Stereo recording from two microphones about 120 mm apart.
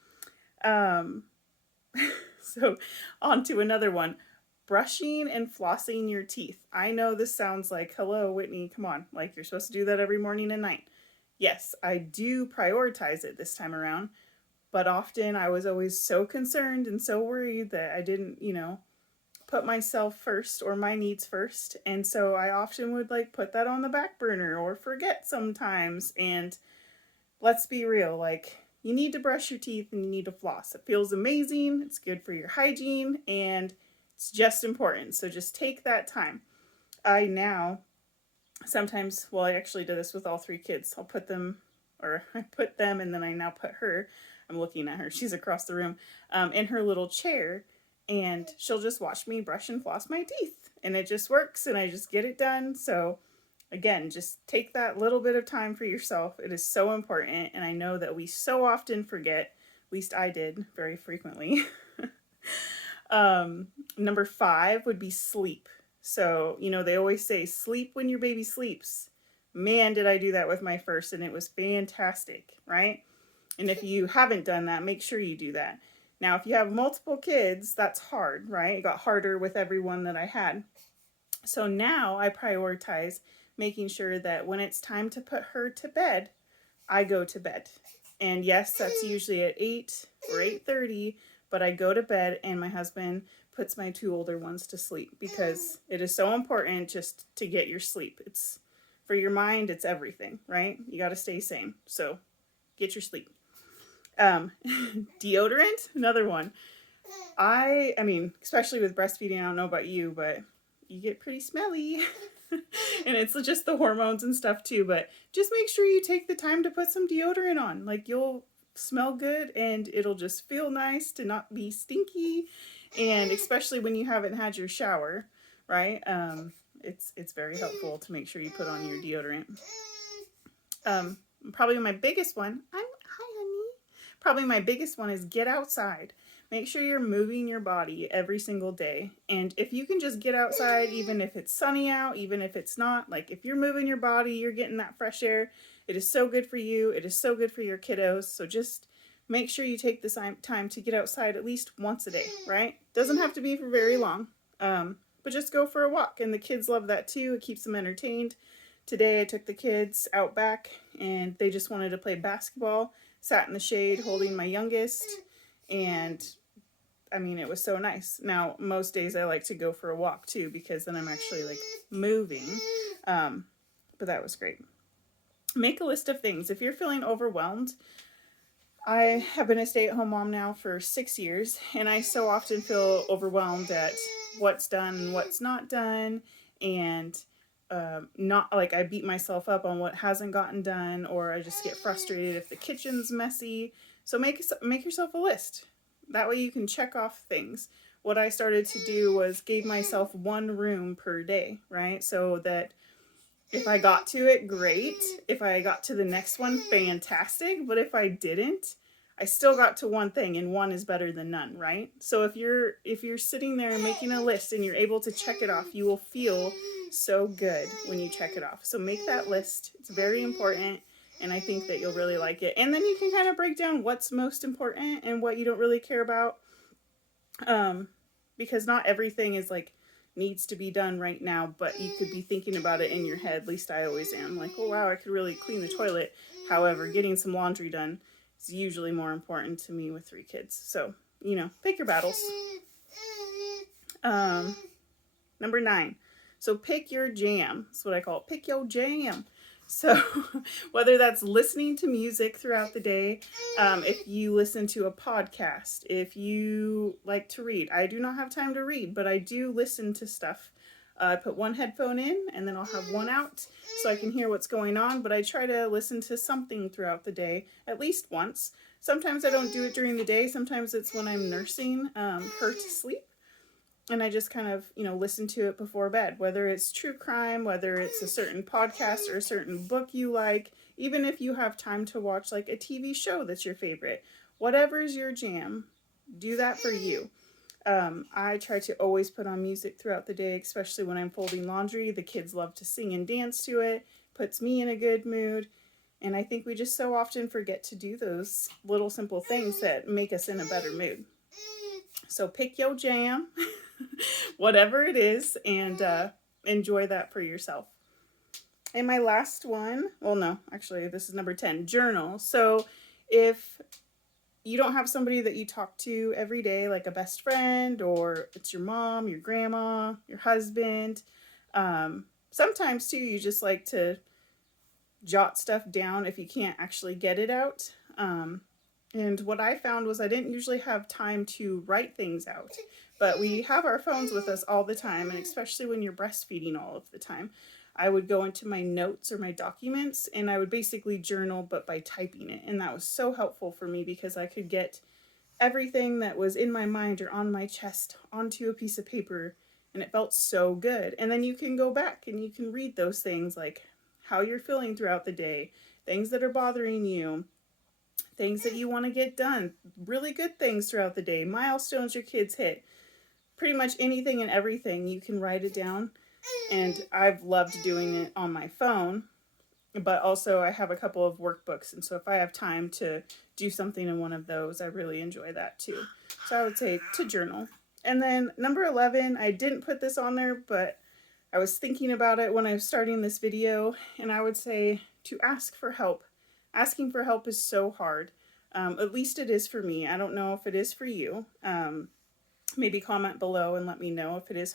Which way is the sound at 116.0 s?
35° left (ahead or behind).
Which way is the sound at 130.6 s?
30° left (ahead or behind).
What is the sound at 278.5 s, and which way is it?
Speech, 40° left (ahead or behind).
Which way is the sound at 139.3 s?
35° left (ahead or behind).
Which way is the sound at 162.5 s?
35° left (ahead or behind).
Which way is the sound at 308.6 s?
25° left (ahead or behind).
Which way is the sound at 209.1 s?
35° left (ahead or behind).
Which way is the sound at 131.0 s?
40° left (ahead or behind).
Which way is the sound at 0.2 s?
25° left (ahead or behind).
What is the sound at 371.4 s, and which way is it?
Speech, 40° left (ahead or behind).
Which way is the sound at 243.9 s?
30° left (ahead or behind).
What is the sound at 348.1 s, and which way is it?
Speech, 35° left (ahead or behind).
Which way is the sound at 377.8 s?
30° left (ahead or behind).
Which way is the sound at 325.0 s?
30° left (ahead or behind).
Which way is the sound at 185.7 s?
40° left (ahead or behind).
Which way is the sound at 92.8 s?
35° left (ahead or behind).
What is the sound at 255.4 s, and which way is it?
Speech, 35° left (ahead or behind).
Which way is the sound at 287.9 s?
40° left (ahead or behind).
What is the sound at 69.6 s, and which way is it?
Speech, 30° left (ahead or behind).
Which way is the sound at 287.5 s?
35° left (ahead or behind).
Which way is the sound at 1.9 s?
25° left (ahead or behind).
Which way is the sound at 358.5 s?
35° left (ahead or behind).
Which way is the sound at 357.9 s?
30° left (ahead or behind).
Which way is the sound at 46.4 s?
35° left (ahead or behind).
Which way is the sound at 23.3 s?
35° left (ahead or behind).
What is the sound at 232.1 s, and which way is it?
Speech, 35° left (ahead or behind).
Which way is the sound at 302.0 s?
30° left (ahead or behind).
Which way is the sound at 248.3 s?
30° left (ahead or behind).